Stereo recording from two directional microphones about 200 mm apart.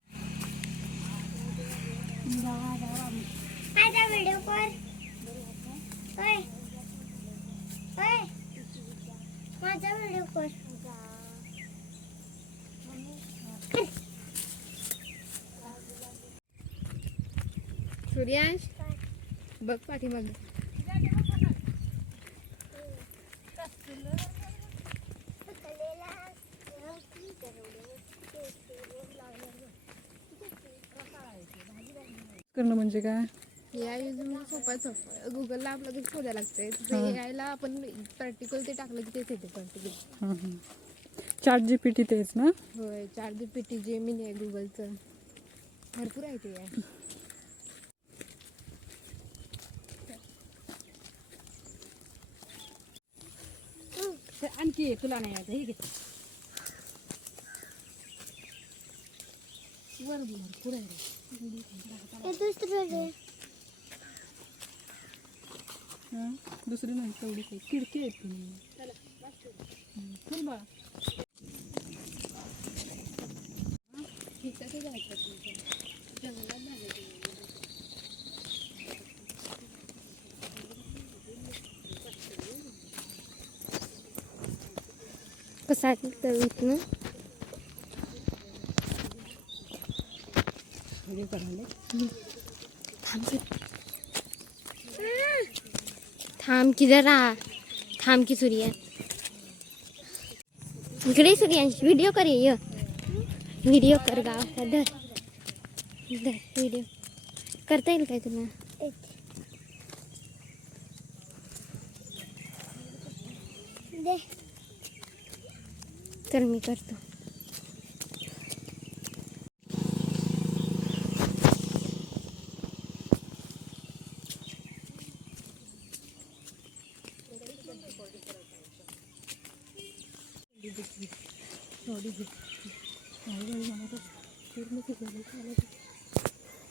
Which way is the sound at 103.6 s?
Centre (ahead or behind).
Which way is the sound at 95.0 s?
40° left (ahead or behind).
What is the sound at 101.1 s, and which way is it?
A woman's voice, 5° right (ahead or behind).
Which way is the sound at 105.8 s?
15° right (ahead or behind).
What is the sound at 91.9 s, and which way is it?
Speech, 15° left (ahead or behind).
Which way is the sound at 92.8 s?
15° left (ahead or behind).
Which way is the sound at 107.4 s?
5° left (ahead or behind).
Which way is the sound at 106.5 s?
15° right (ahead or behind).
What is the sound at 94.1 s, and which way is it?
Walk, 10° left (ahead or behind).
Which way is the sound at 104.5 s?
5° right (ahead or behind).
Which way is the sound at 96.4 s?
5° left (ahead or behind).